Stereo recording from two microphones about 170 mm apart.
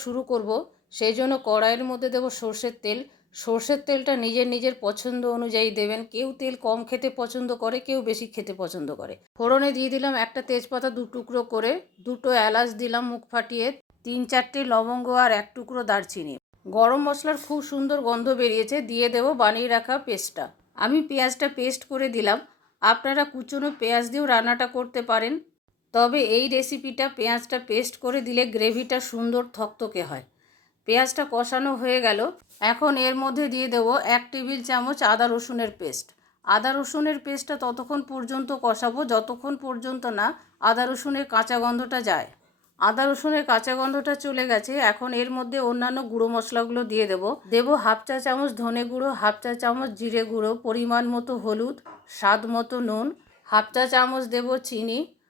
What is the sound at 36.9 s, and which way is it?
A woman's voice, 20° left (ahead or behind).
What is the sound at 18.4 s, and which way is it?
A woman's voice, 20° left (ahead or behind).